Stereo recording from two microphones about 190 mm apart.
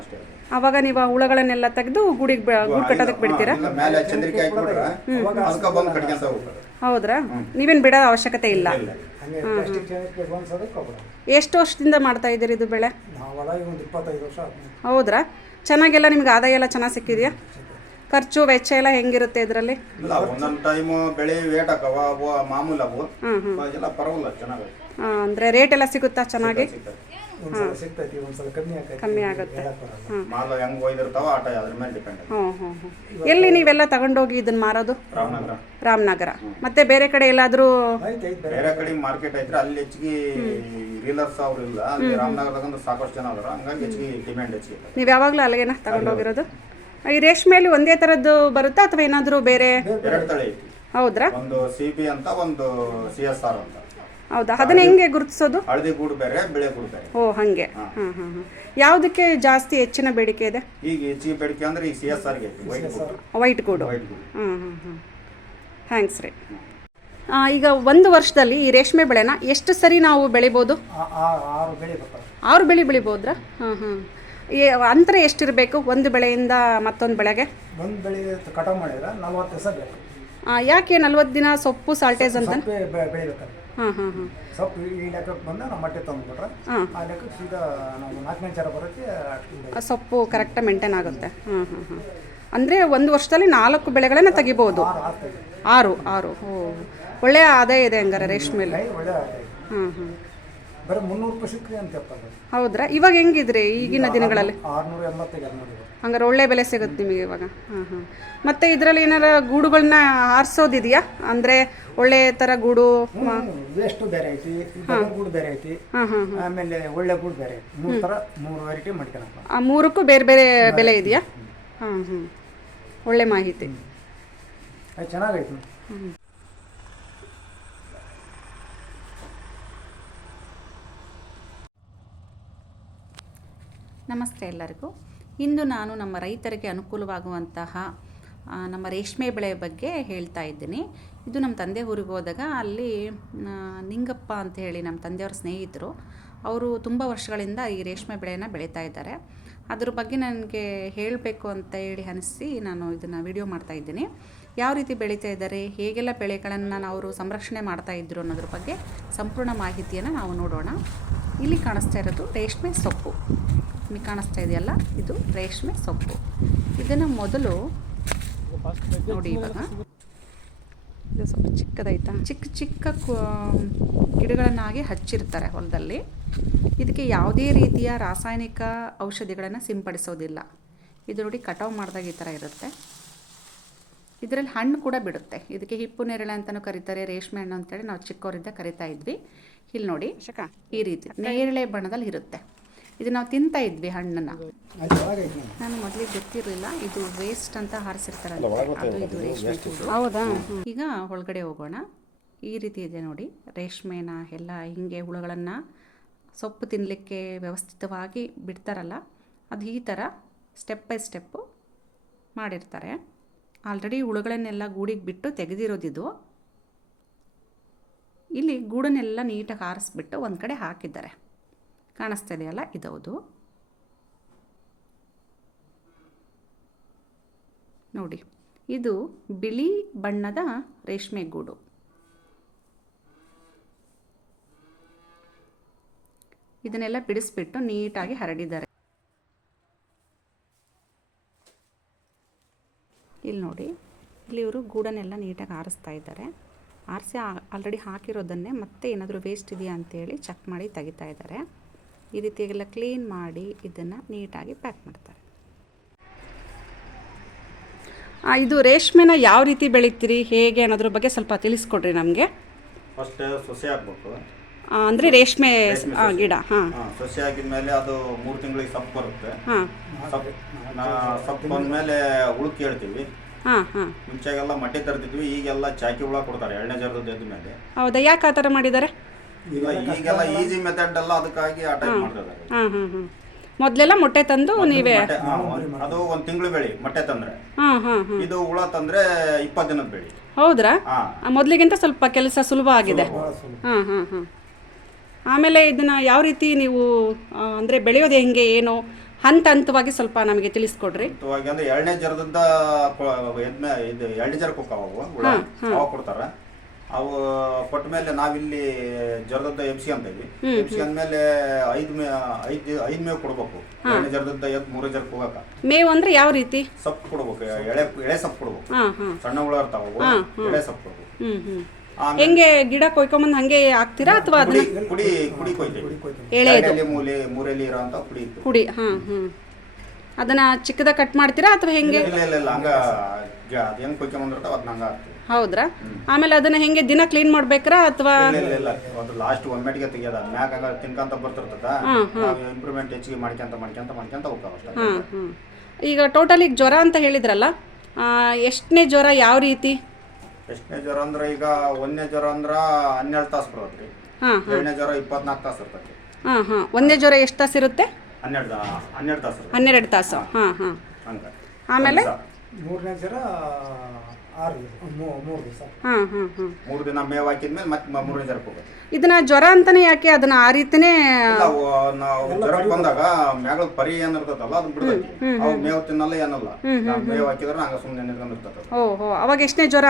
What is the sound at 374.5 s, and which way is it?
A man's voice, 15° left (ahead or behind).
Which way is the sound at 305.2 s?
30° left (ahead or behind).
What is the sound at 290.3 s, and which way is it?
A woman's voice, 30° left (ahead or behind).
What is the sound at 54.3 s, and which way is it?
A woman's voice, 15° left (ahead or behind).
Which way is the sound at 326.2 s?
25° left (ahead or behind).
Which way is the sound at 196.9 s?
15° left (ahead or behind).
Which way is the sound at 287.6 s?
30° left (ahead or behind).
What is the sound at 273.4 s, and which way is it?
A woman's voice, 30° left (ahead or behind).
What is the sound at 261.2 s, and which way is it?
A woman's voice, 25° left (ahead or behind).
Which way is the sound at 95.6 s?
20° left (ahead or behind).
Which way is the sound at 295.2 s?
25° left (ahead or behind).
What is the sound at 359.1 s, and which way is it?
A woman's voice, 30° left (ahead or behind).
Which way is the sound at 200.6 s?
Centre (ahead or behind).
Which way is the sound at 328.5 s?
20° left (ahead or behind).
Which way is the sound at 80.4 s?
20° left (ahead or behind).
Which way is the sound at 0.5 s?
15° left (ahead or behind).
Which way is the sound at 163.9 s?
5° left (ahead or behind).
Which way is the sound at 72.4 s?
20° left (ahead or behind).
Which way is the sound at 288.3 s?
15° left (ahead or behind).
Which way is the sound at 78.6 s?
10° left (ahead or behind).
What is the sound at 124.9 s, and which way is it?
Speech, 10° left (ahead or behind).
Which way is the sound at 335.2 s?
20° left (ahead or behind).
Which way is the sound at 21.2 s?
15° left (ahead or behind).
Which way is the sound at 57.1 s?
10° left (ahead or behind).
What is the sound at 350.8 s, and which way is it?
A man's voice, 10° left (ahead or behind).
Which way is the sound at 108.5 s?
20° left (ahead or behind).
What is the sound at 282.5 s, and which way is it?
A woman's voice, 30° left (ahead or behind).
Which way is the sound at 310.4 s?
30° left (ahead or behind).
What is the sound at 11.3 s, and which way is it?
A man's voice, 15° left (ahead or behind).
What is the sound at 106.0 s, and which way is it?
A man's voice, 15° left (ahead or behind).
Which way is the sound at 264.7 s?
30° left (ahead or behind).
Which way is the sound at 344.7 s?
30° left (ahead or behind).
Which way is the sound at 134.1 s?
5° right (ahead or behind).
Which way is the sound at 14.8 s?
15° left (ahead or behind).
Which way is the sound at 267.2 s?
15° left (ahead or behind).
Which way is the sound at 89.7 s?
20° left (ahead or behind).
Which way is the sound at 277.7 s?
30° left (ahead or behind).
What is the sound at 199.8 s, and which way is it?
Speech, 15° left (ahead or behind).